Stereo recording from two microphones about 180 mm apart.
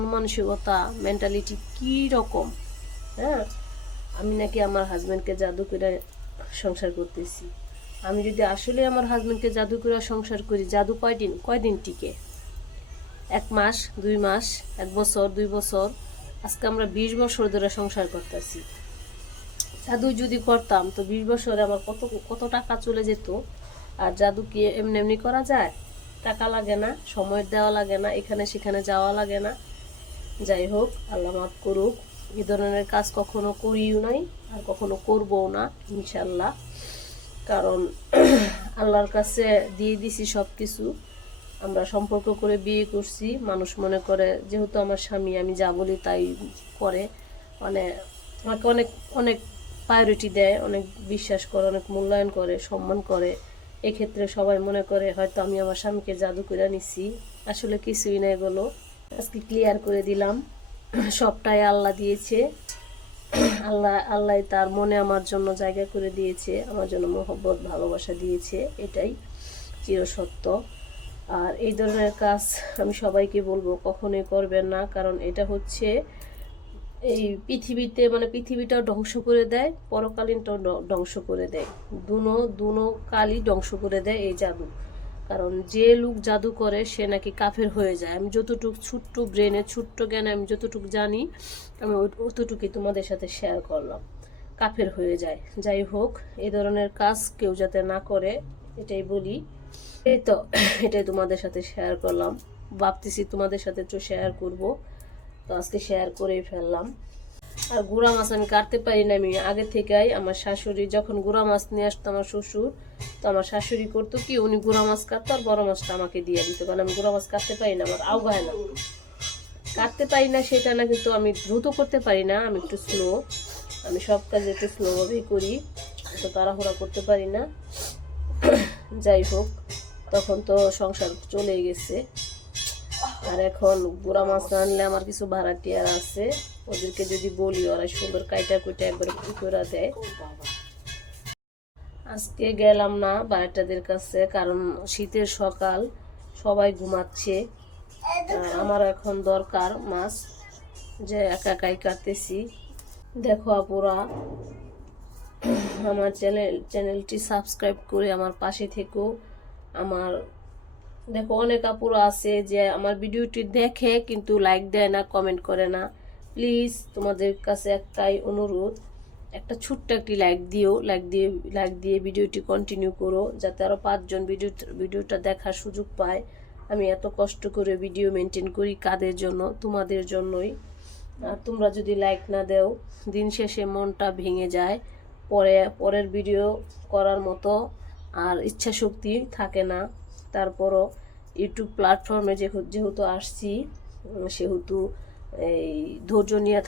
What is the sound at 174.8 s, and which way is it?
Speech, 60° left (ahead or behind).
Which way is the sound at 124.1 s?
50° left (ahead or behind).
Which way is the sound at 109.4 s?
55° left (ahead or behind).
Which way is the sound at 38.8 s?
55° left (ahead or behind).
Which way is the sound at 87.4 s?
65° left (ahead or behind).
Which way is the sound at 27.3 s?
65° left (ahead or behind).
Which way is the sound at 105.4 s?
45° left (ahead or behind).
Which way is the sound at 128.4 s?
50° left (ahead or behind).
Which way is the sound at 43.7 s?
55° left (ahead or behind).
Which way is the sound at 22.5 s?
60° left (ahead or behind).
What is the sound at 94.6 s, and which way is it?
A woman's voice, 55° left (ahead or behind).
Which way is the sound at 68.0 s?
55° left (ahead or behind).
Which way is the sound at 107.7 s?
55° left (ahead or behind).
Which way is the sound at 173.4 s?
50° left (ahead or behind).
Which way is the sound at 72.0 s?
55° left (ahead or behind).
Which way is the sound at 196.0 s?
60° left (ahead or behind).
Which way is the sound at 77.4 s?
50° left (ahead or behind).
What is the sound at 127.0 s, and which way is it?
Speech, 50° left (ahead or behind).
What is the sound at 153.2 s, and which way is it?
A woman's voice, 50° left (ahead or behind).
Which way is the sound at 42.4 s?
65° left (ahead or behind).